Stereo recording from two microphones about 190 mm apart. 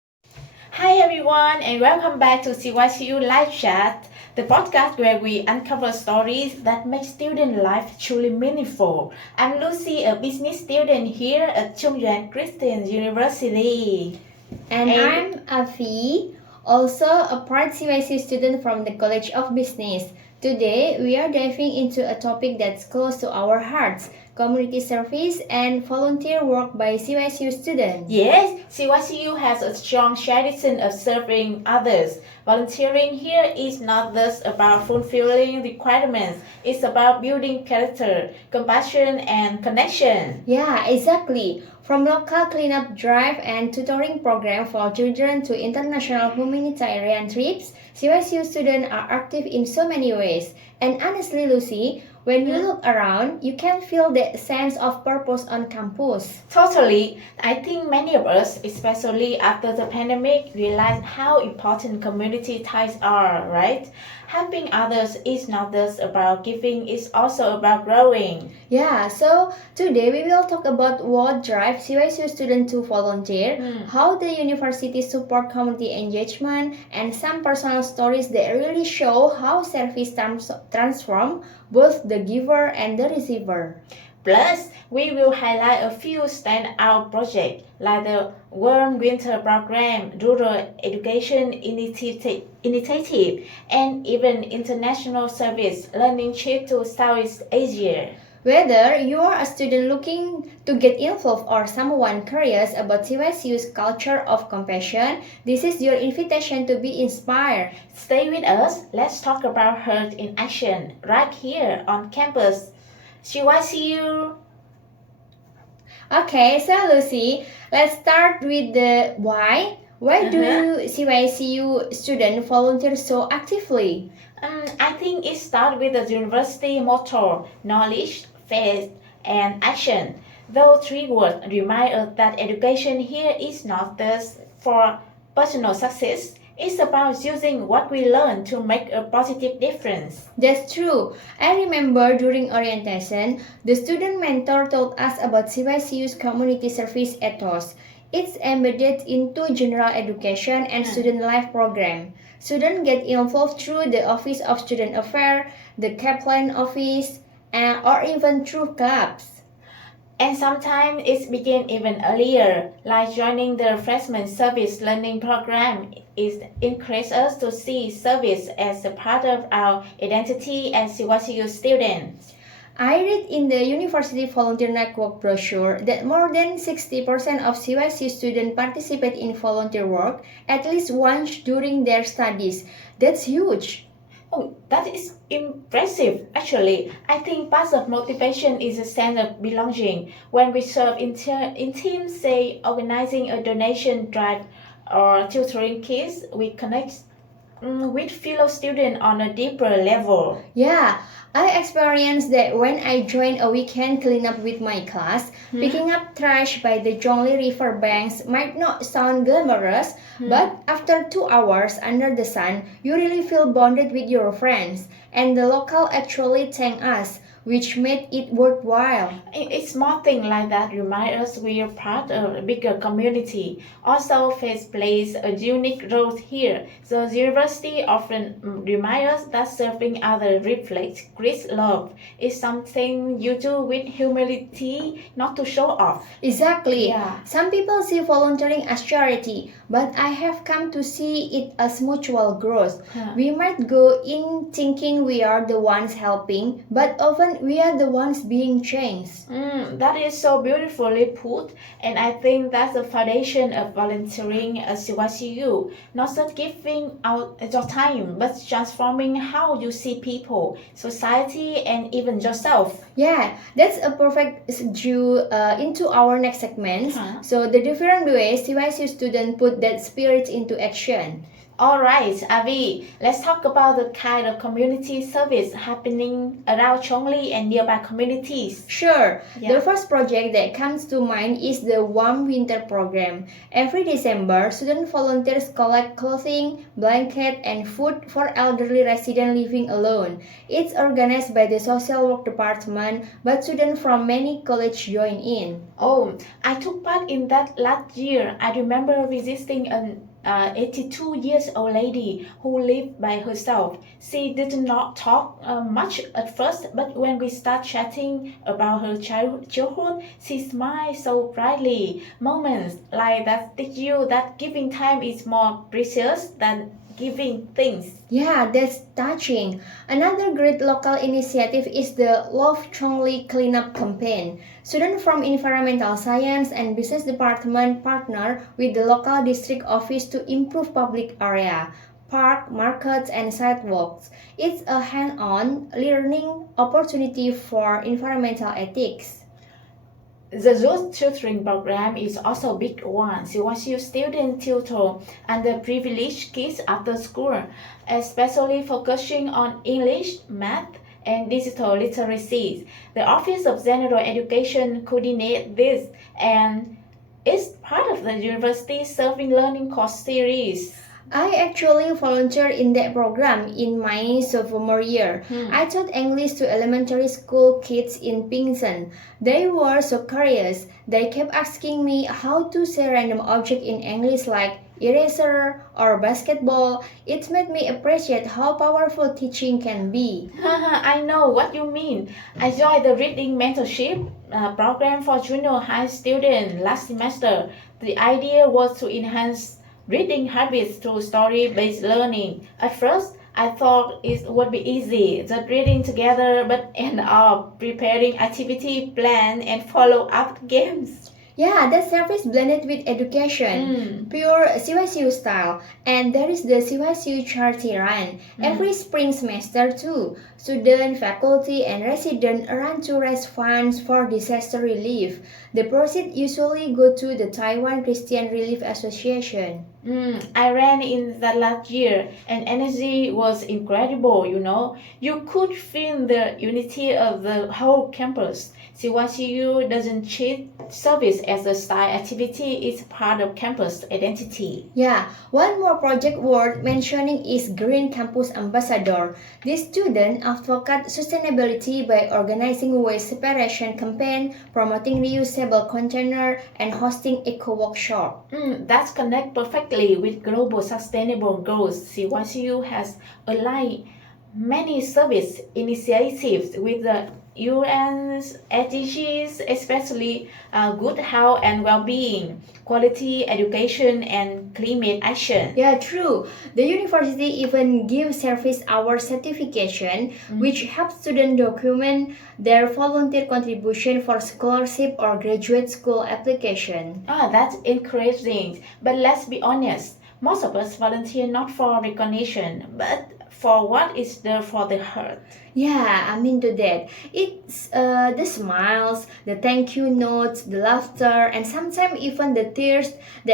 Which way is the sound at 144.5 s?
50° right (ahead or behind).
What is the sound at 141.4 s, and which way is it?
A woman's voice, 50° right (ahead or behind).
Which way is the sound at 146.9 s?
50° right (ahead or behind).